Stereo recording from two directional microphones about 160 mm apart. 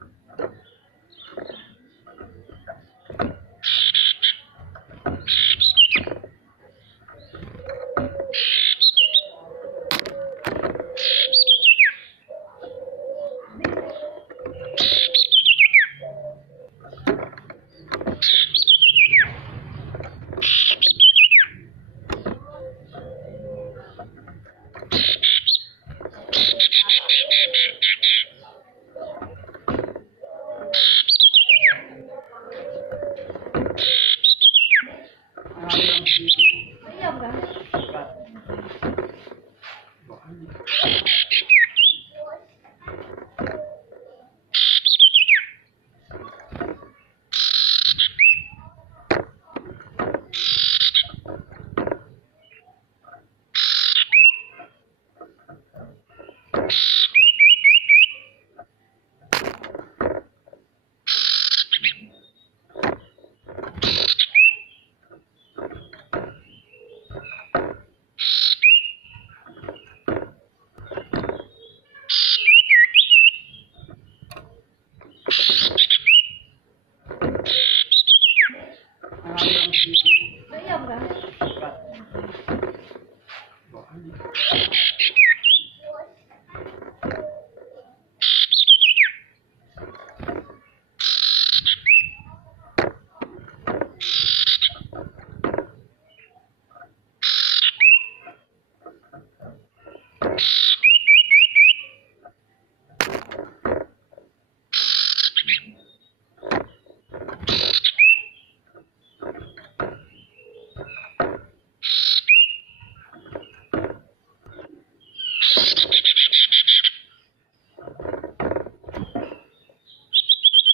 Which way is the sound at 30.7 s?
90° right.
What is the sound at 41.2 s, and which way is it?
Music, 10° left (ahead or behind).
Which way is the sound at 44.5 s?
Centre (ahead or behind).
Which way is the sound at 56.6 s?
5° left (ahead or behind).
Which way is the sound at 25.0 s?
5° left (ahead or behind).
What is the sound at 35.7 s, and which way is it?
Bird, centre (ahead or behind).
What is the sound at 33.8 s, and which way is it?
Bird, 90° right.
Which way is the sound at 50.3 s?
5° left (ahead or behind).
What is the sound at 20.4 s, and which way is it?
Bird, 50° left (ahead or behind).